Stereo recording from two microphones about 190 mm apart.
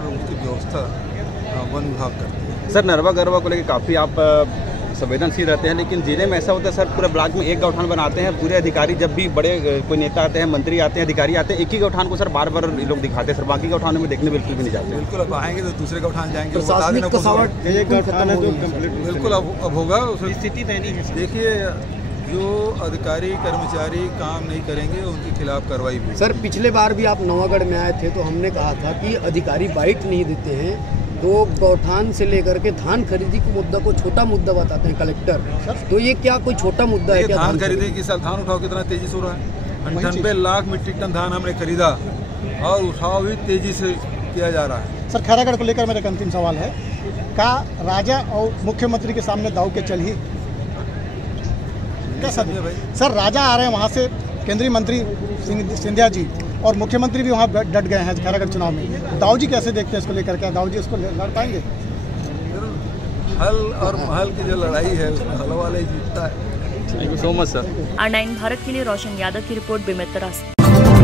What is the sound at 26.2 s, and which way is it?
Speech, 40° right (ahead or behind).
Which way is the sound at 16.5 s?
35° right (ahead or behind).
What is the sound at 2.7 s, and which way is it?
Speech, 20° left (ahead or behind).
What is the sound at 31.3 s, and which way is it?
Speech, 40° right (ahead or behind).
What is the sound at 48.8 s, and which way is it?
Speech, centre (ahead or behind).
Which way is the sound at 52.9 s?
5° left (ahead or behind).